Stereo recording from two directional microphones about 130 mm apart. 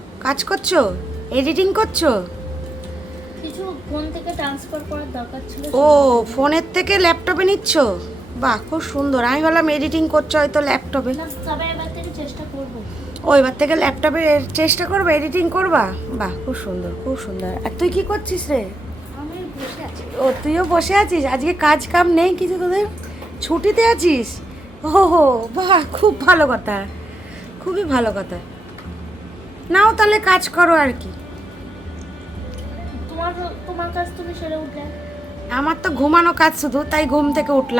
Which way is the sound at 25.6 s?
40° right (ahead or behind).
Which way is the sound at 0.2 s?
5° right (ahead or behind).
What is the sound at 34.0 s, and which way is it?
A woman's voice, 20° right (ahead or behind).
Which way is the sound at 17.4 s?
10° left (ahead or behind).